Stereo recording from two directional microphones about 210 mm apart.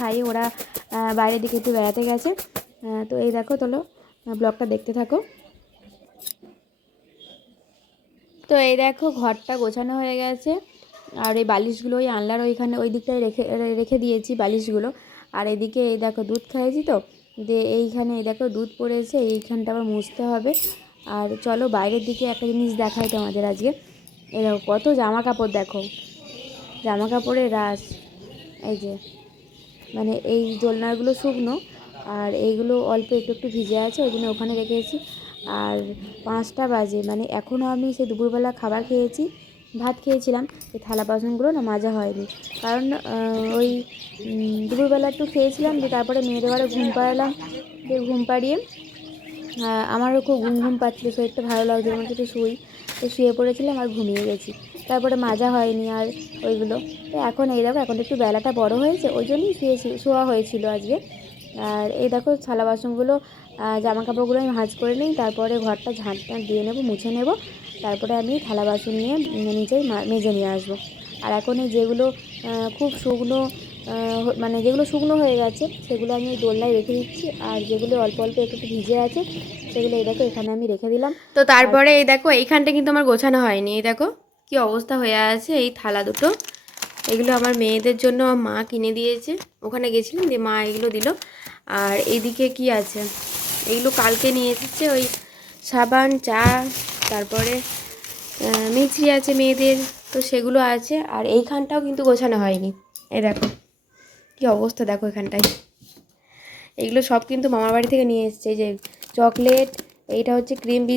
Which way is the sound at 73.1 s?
5° left (ahead or behind).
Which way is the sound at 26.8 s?
5° left (ahead or behind).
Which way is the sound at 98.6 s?
10° right (ahead or behind).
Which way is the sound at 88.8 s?
Centre (ahead or behind).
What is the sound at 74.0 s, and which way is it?
A woman's voice, 15° right (ahead or behind).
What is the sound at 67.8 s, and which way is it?
A woman's voice, 5° right (ahead or behind).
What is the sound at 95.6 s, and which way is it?
A woman's voice, 15° right (ahead or behind).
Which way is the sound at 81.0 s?
5° right (ahead or behind).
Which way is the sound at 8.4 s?
30° left (ahead or behind).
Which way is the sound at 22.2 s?
20° left (ahead or behind).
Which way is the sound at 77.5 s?
5° right (ahead or behind).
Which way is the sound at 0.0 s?
10° left (ahead or behind).